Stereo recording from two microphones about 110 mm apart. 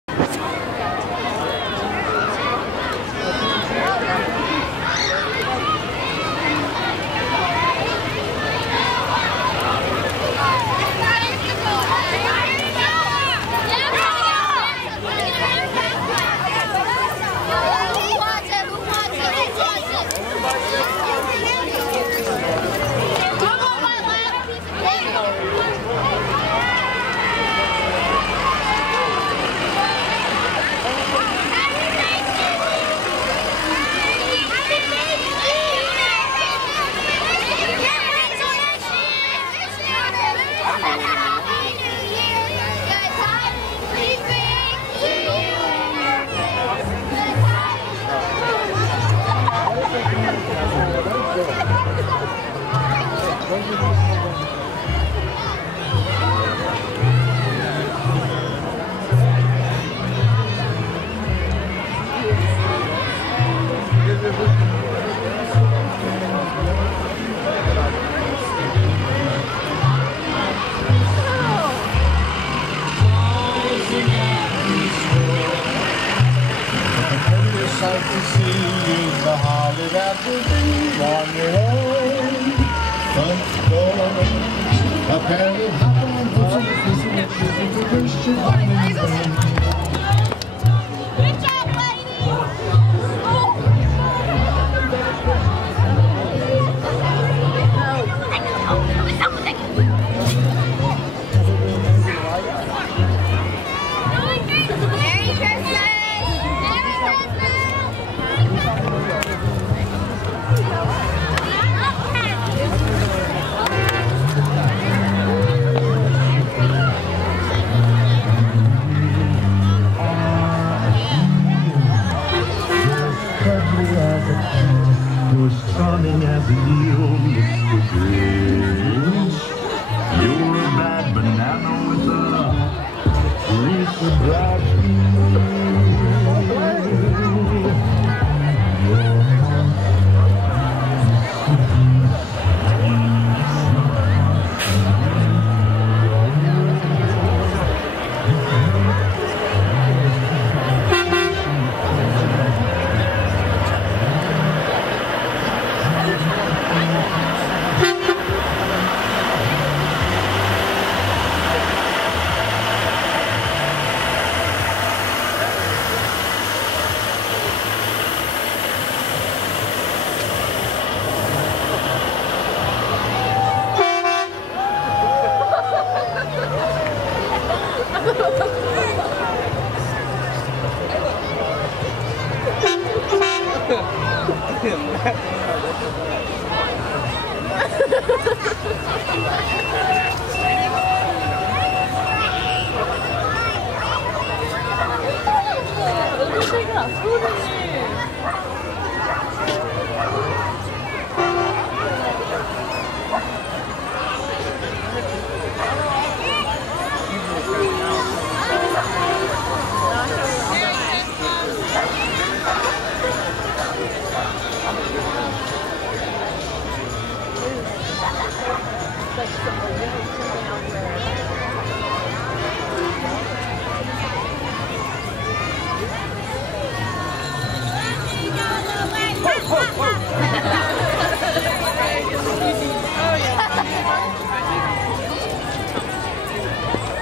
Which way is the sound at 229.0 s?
10° left (ahead or behind).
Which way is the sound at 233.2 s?
30° left (ahead or behind).